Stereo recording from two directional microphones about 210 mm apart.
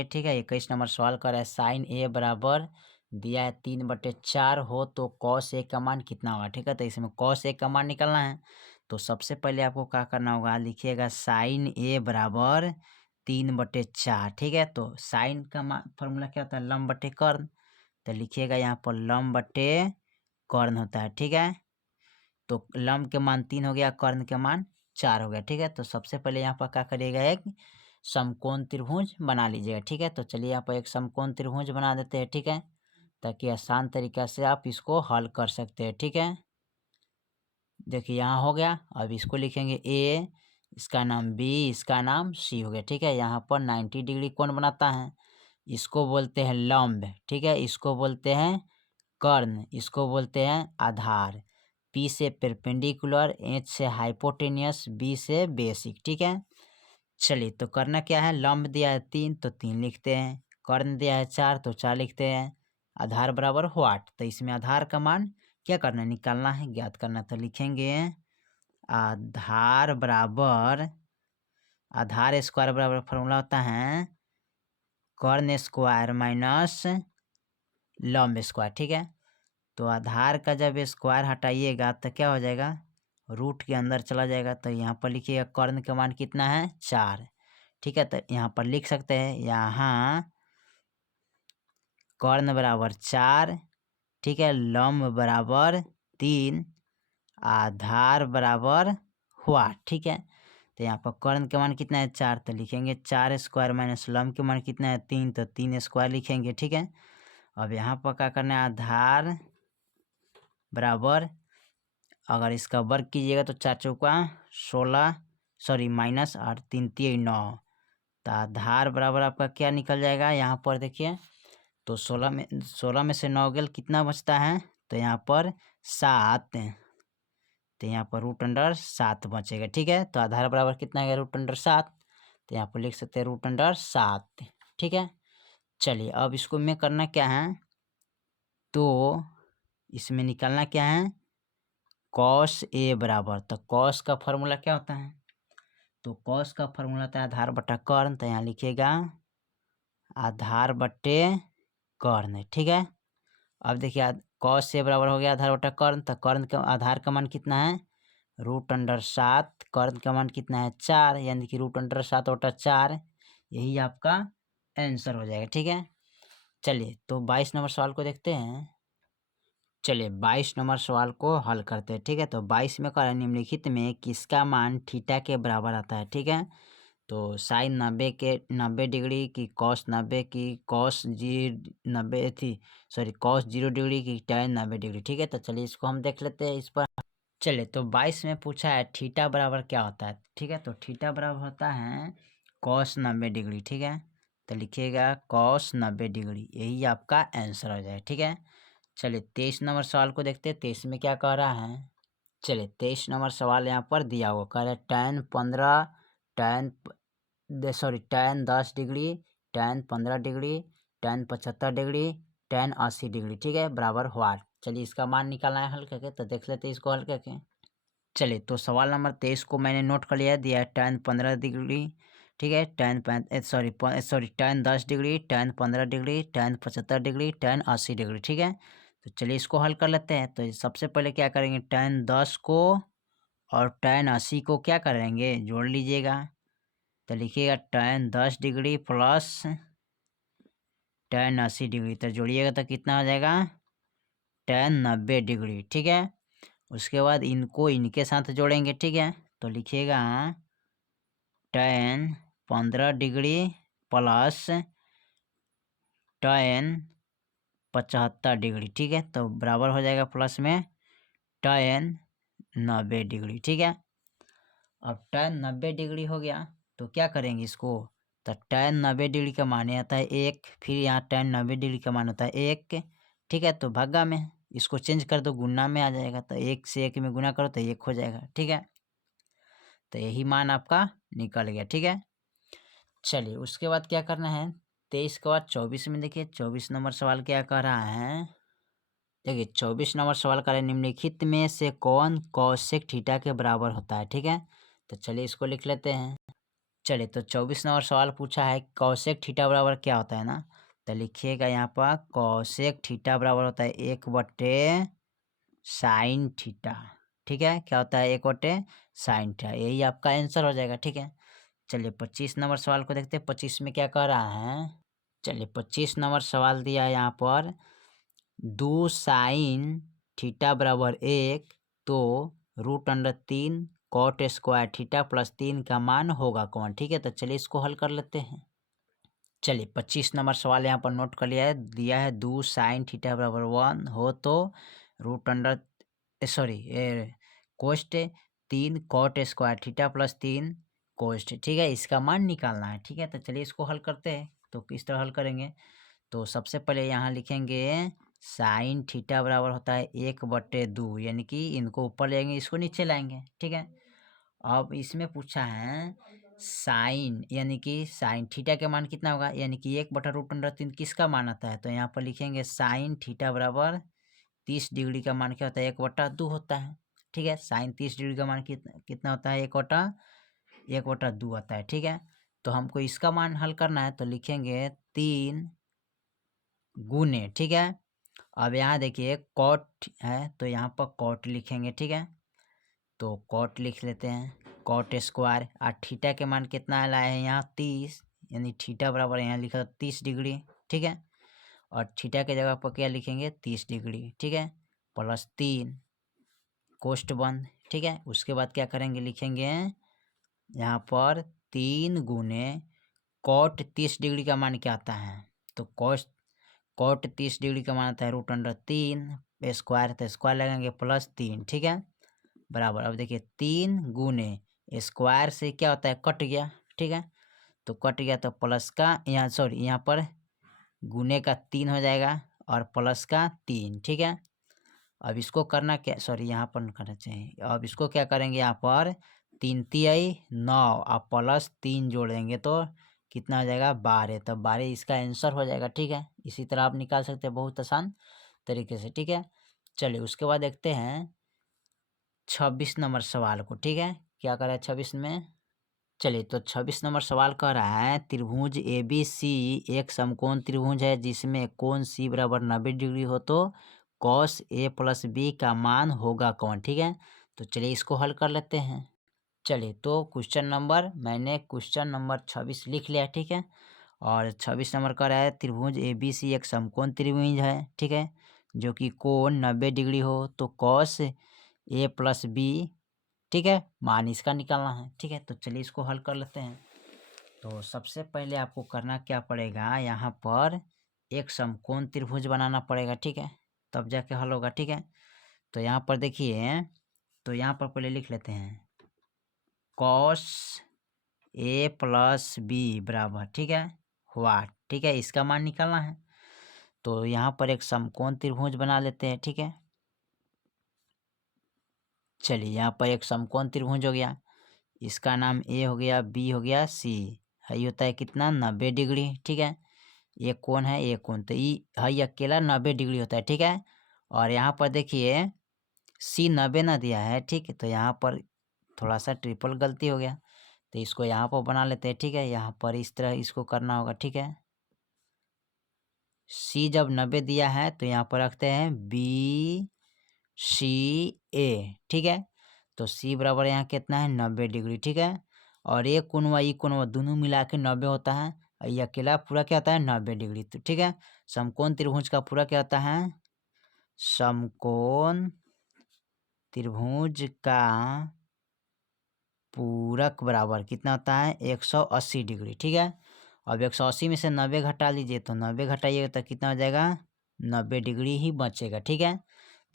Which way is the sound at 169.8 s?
30° left (ahead or behind).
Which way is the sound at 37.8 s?
25° left (ahead or behind).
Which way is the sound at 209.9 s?
15° left (ahead or behind).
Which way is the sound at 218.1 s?
40° left (ahead or behind).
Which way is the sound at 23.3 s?
45° left (ahead or behind).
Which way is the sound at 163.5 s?
45° left (ahead or behind).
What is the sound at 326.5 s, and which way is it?
Speech, 30° left (ahead or behind).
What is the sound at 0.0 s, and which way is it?
Speech, 45° left (ahead or behind).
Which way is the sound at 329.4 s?
30° left (ahead or behind).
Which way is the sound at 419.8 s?
35° left (ahead or behind).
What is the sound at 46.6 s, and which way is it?
Speech, 25° left (ahead or behind).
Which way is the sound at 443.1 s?
40° left (ahead or behind).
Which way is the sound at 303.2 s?
40° left (ahead or behind).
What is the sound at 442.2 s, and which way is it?
Speech, 40° left (ahead or behind).